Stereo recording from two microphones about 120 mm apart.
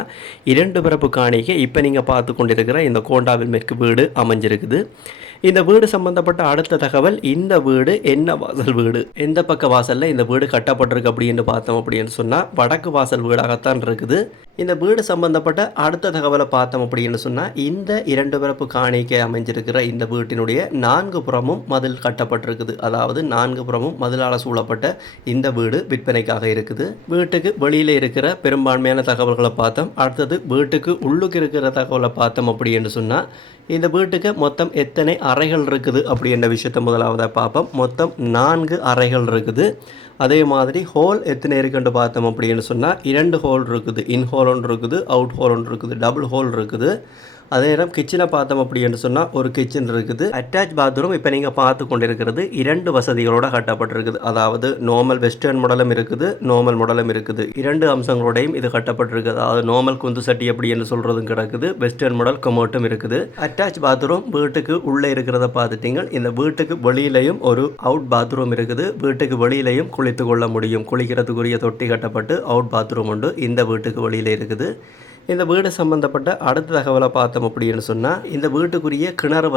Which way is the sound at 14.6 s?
35° left (ahead or behind).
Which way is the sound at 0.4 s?
55° left (ahead or behind).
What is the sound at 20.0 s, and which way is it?
Speech, 35° left (ahead or behind).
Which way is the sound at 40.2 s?
45° left (ahead or behind).